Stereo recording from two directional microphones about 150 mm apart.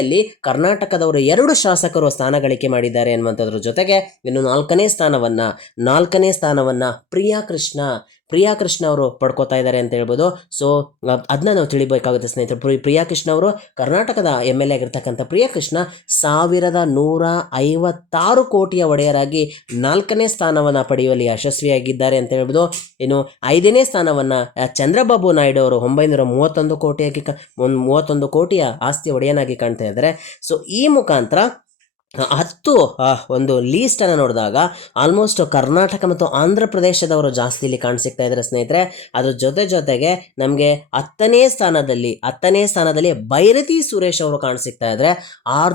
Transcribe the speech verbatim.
ಇಲ್ಲಿ ಕರ್ನಾಟಕದವರು ಎರಡು ಶಾಸಕರು ಸ್ಥಾನ ಗಳಿಕೆ ಮಾಡಿದ್ದಾರೆ ಅನ್ನುವಂಥದ್ರ ಜೊತೆಗೆ ಇನ್ನು ನಾಲ್ಕನೇ ಸ್ಥಾನವನ್ನ ನಾಲ್ಕನೇ ಸ್ಥಾನವನ್ನ ಪ್ರಿಯಾ ಕೃಷ್ಣ ಪ್ರಿಯಾ ಕೃಷ್ಣ ಅವರು ಪಡ್ಕೋತಾ ಇದ್ದಾರೆ ಅಂತ ಹೇಳ್ಬೋದು. ಸೊ ಅದನ್ನ ನಾವು ತಿಳಿಬೇಕಾಗುತ್ತೆ ಸ್ನೇಹಿತರೆ. ಪ್ರಿಯಾ ಕೃಷ್ಣ ಅವರು ಕರ್ನಾಟಕದ ಎಮ್ ಎಲ್ ಎ ಆಗಿರ್ತಕ್ಕಂಥ ಪ್ರಿಯಾ ಕೃಷ್ಣ ಸಾವಿರದ ನೂರ ಐವತ್ತಾರು ಕೋಟಿಯ ಒಡೆಯರಾಗಿ ನಾಲ್ಕನೇ ಸ್ಥಾನವನ್ನು ಪಡೆಯುವಲ್ಲಿ ಯಶಸ್ವಿಯಾಗಿದ್ದಾರೆ ಅಂತ ಹೇಳ್ಬೋದು. ಇನ್ನು ಐದನೇ ಸ್ಥಾನವನ್ನು ಚಂದ್ರಬಾಬು ನಾಯ್ಡು ಅವರು ಒಂಬೈನೂರ ಮೂವತ್ತೊಂದು ಕೋಟಿಯಾಗಿ ಒಂದು ಮೂವತ್ತೊಂದು ಕೋಟಿಯ ಆಸ್ತಿ ಒಡೆಯನಾಗಿ ಕಾಣ್ತಾ ಇದ್ದಾರೆ. ಸೊ ಈ ಮುಖಾಂತರ ಹತ್ತು ಒಂದು ಲೀಸ್ಟನ್ನು ನೋಡಿದಾಗ ಆಲ್ಮೋಸ್ಟ್ ಕರ್ನಾಟಕ ಮತ್ತು ಆಂಧ್ರ ಪ್ರದೇಶದವರು ಜಾಸ್ತಿ ಇಲ್ಲಿ ಕಾಣಿಸಿಕ್ತಾ ಇದ್ದಾರೆ ಸ್ನೇಹಿತರೆ. ಅದ್ರ ಜೊತೆ ಜೊತೆಗೆ ನಮಗೆ ಹತ್ತನೇ ಸ್ಥಾನದಲ್ಲಿ ಹತ್ತನೇ ಸ್ಥಾನದಲ್ಲಿ ಬೈರತಿ ಸುರೇಶ್ ಅವರು ಕಾಣಿಸಿಕ್ತಾ ಇದ್ದಾರೆ. ಆರು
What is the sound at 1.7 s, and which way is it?
Speech, 40° left (ahead or behind).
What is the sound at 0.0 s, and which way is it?
Speech, 35° left (ahead or behind).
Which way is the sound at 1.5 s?
25° left (ahead or behind).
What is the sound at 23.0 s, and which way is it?
Speech, 40° left (ahead or behind).